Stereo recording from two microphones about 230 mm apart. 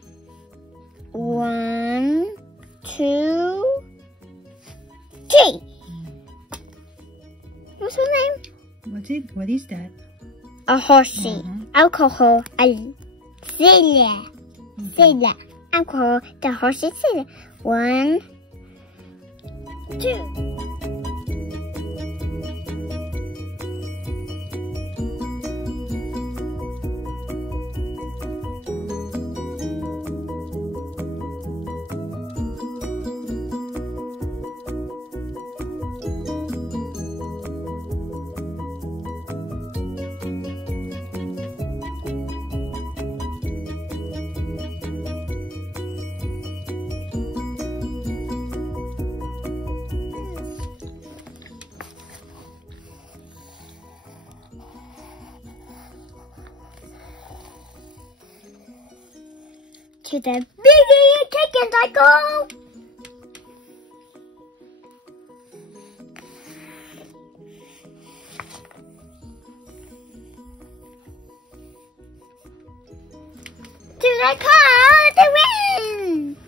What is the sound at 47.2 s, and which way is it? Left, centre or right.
Music, centre.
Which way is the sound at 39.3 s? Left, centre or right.
Centre.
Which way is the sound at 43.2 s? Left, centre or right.
Centre.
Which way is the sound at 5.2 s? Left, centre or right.
Centre.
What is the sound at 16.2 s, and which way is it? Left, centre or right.
Speech, centre.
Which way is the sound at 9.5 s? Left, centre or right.
Right.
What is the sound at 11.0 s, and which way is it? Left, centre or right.
Speech, centre.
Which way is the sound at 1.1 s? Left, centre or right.
Centre.